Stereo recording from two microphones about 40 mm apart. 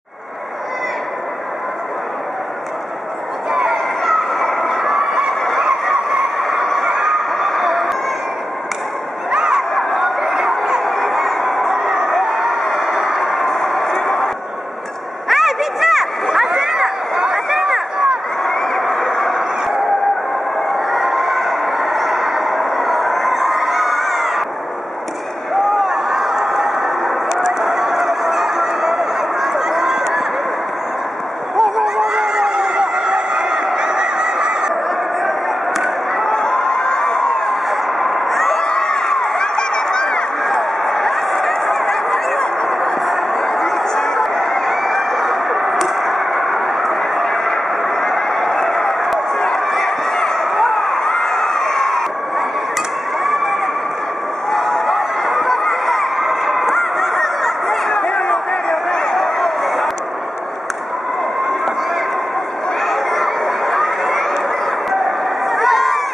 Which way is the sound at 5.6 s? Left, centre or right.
Centre.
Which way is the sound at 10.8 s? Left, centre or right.
Centre.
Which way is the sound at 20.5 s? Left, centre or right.
Centre.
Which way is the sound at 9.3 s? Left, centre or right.
Centre.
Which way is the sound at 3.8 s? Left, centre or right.
Centre.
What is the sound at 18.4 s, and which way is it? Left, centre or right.
Crowd, centre.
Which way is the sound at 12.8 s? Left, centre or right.
Centre.